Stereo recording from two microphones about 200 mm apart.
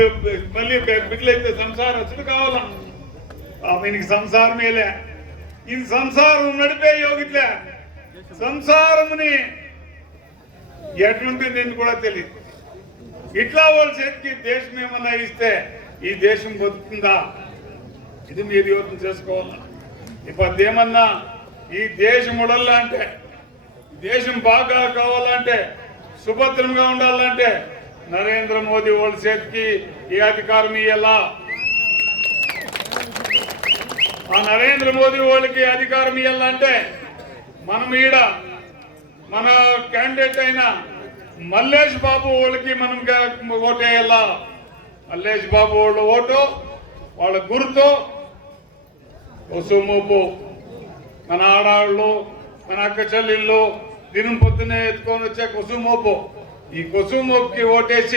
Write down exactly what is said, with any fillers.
మళ్ళీ మిగిలితే సంసారస్తుడు కావాలా ఈయనకి సంసారమేలే ఈయన సంసారం నడిపే యోగిట్లే సంసారముని ఎట్లుంటే నేను కూడా తెలియదు. ఇట్లా వాళ్ళ చేతికి దేశం ఏమన్నా ఇస్తే ఈ దేశం బతుకుతుందా? ఇది మీరు యోచన చేసుకోవాలా. ఇప్పుడు ఏమన్నా ఈ దేశం ఉడల్లంటే, దేశం బాగా కావాలంటే, సుభద్రంగా ఉండాలంటే నరేంద్ర మోదీ వాళ్ళ చేతికి ఈ అధికారం ఇయ్యాలా. ఆ నరేంద్ర మోదీ వాళ్ళకి అధికారం ఇవ్వాలంటే మనం ఈడ మన క్యాండిడేట్ అయిన మల్లేష్ బాబు వాళ్ళకి మనం ఓటేయాలా. మల్లేష్ బాబు వాళ్ళ ఓటు వాళ్ళ గుర్తు వసుమూపు. మన ఆడవాళ్ళు మన అక్క చెల్లెళ్ళు దినం పొద్దునే ఎత్తుకొని వచ్చే కొసుమోపు. ఈ కొసుమోపుకి ఓటేసి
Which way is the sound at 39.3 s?
50° left (ahead or behind).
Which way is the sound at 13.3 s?
50° left (ahead or behind).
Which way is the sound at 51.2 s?
50° left (ahead or behind).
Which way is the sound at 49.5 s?
50° left (ahead or behind).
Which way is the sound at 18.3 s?
50° left (ahead or behind).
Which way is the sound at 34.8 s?
50° left (ahead or behind).